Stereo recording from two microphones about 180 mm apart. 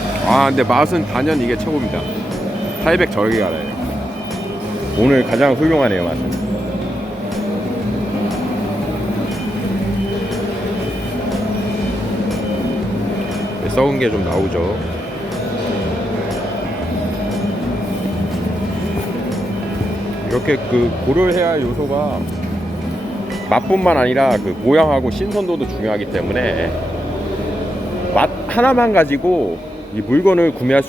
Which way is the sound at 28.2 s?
10° left (ahead or behind).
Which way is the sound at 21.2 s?
15° right (ahead or behind).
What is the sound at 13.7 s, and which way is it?
Speech, 5° left (ahead or behind).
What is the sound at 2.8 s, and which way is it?
Speech, centre (ahead or behind).